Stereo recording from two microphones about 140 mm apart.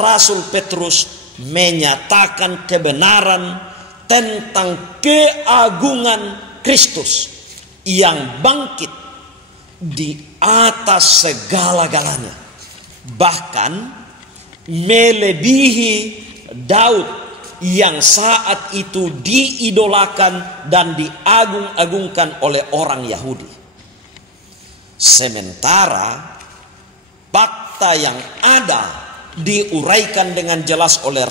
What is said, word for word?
Rasul Petrus menyatakan kebenaran tentang keagungan Kristus yang bangkit di atas segala-galanya, bahkan melebihi Daud yang saat itu diidolakan dan diagung-agungkan oleh orang Yahudi. Sementara fakta yang ada diuraikan dengan jelas oleh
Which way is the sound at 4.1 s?
45° right (ahead or behind).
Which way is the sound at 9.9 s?
45° right (ahead or behind).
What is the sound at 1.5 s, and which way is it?
A man's voice, 45° right (ahead or behind).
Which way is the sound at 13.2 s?
45° right (ahead or behind).